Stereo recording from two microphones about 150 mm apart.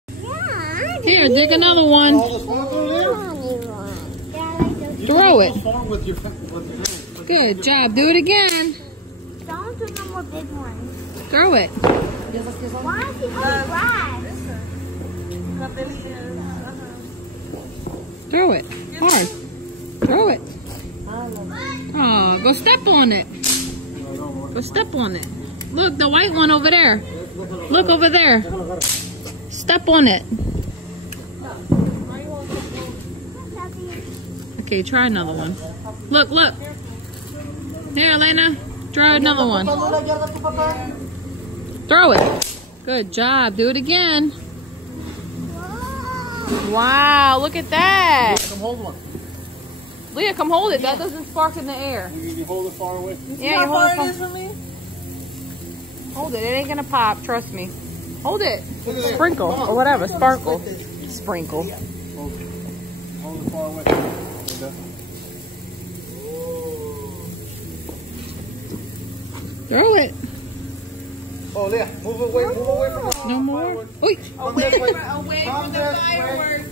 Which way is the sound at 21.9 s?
90° right.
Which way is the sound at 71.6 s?
20° left (ahead or behind).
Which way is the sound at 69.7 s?
60° right (ahead or behind).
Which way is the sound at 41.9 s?
35° right (ahead or behind).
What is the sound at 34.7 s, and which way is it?
Speech, 45° right (ahead or behind).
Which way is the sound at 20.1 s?
90° right.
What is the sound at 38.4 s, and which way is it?
A man's voice, 50° right (ahead or behind).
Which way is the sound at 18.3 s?
90° right.